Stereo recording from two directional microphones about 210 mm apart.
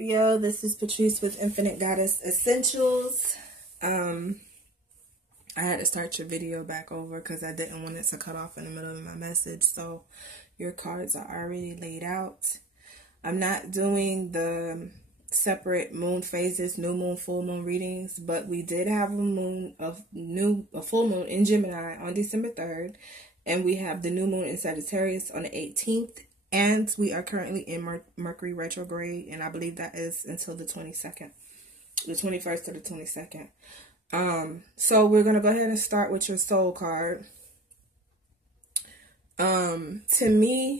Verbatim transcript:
Yo, this is Patrice with Infinite Goddess Essentials. Um, I had to start your video back over because I didn't want it to cut off in the middle of my message. So your cards are already laid out. I'm not doing the separate moon phases, new moon, full moon readings, but we did have a moon of new, a full moon in Gemini on December third, and we have the new moon in Sagittarius on the eighteenth. And we are currently in Mer Mercury retrograde, and I believe that is until the twenty-second, the twenty-first to the twenty-second. Um, so we're going to go ahead and start with your soul card. Um, to me,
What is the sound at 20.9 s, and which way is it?
Speech, 40° right (ahead or behind).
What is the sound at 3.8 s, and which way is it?
Speech, 40° right (ahead or behind).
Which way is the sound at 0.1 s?
25° right (ahead or behind).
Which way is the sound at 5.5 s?
45° right (ahead or behind).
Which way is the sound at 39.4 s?
45° right (ahead or behind).